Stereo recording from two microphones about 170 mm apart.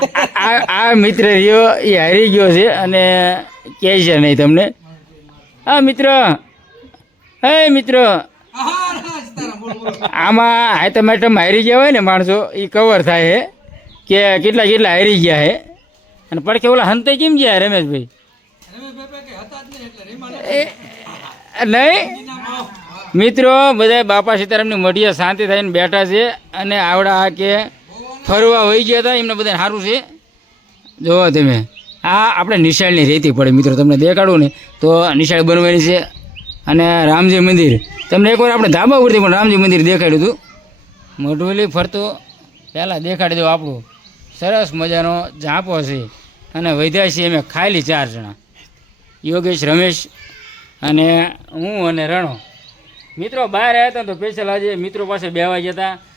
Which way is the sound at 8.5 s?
Centre (ahead or behind).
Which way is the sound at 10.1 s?
5° left (ahead or behind).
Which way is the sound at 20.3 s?
5° left (ahead or behind).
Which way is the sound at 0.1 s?
10° left (ahead or behind).